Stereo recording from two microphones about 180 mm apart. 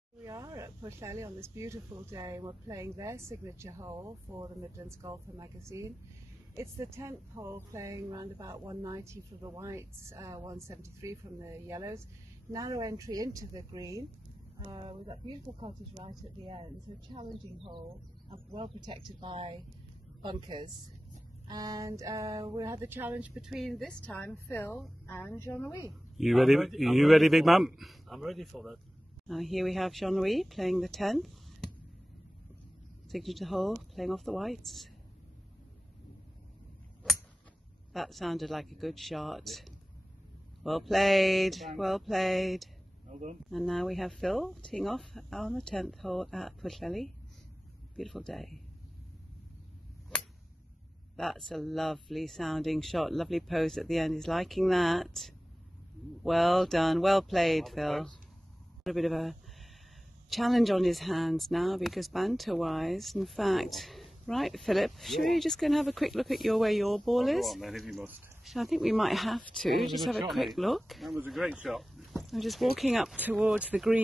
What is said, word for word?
We are at Pwllheli on this beautiful day and we're playing their signature hole for the Midlands Golfer magazine. It's the tenth hole, playing around about one ninety for the whites, uh, one seventy-three from the yellows. Narrow entry into the green uh, with that beautiful cottage right at the end. So challenging hole, uh, well protected by bunkers. And uh, we had the challenge between this time Phil and Jean-Louis. You ready? ready you ready, ready big man? I'm ready for that. Now here we have Jean-Louis playing the tenth. Signature hole, playing off the whites. That sounded like a good shot. Well played, well played. Well done. And now we have Phil teeing off on the tenth hole at Pwllheli. Beautiful day. That's a lovely sounding shot, lovely pose at the end. He's liking that. Well done, well played, Phil. A bit of a challenge on his hands now because banter wise, in fact, right, Philip, should we just go and have a quick look at your where your ball is? Go on then, if you must. I think we might have to just have a quick look. That was a great shot. I'm just walking up towards the green.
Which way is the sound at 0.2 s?
15° right (ahead or behind).